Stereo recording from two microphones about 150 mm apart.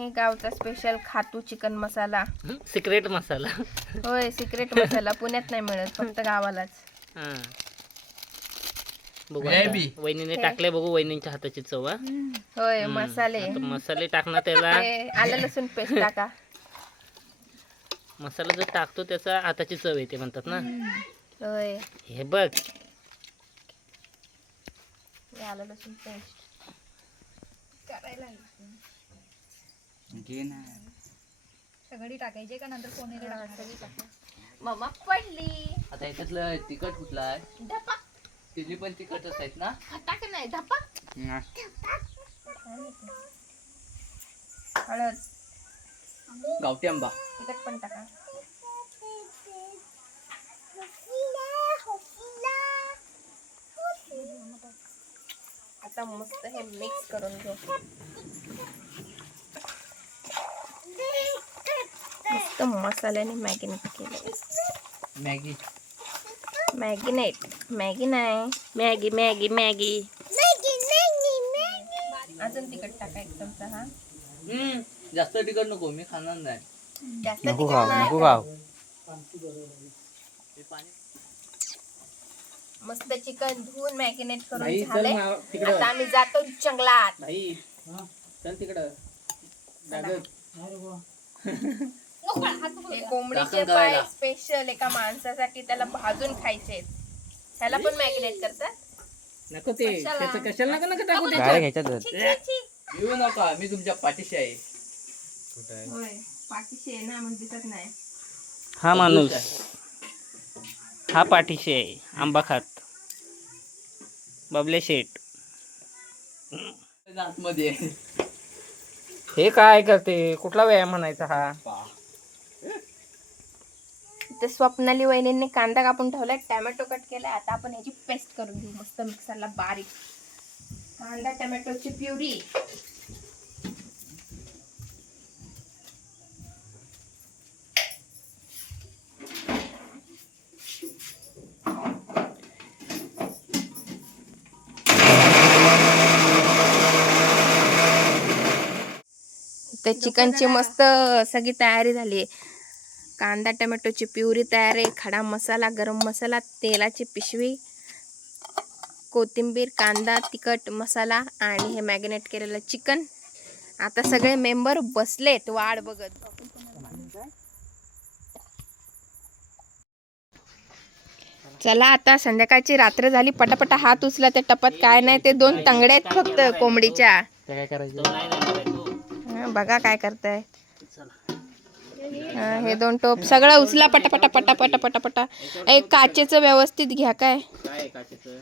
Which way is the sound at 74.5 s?
80° left.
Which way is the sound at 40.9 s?
65° right (ahead or behind).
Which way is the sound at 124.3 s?
20° right (ahead or behind).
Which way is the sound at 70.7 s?
85° right.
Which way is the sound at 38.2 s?
75° right (ahead or behind).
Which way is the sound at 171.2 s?
50° right (ahead or behind).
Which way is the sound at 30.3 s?
90° right.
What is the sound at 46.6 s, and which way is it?
Speech, 90° right.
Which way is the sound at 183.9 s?
55° right (ahead or behind).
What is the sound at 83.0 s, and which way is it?
Speech, 15° left (ahead or behind).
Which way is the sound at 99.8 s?
20° right (ahead or behind).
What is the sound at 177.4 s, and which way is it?
Speech, 30° left (ahead or behind).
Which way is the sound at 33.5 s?
20° right (ahead or behind).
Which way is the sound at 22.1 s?
Centre (ahead or behind).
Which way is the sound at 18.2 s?
5° right (ahead or behind).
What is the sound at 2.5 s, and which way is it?
Speech, 5° right (ahead or behind).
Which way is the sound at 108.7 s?
Centre (ahead or behind).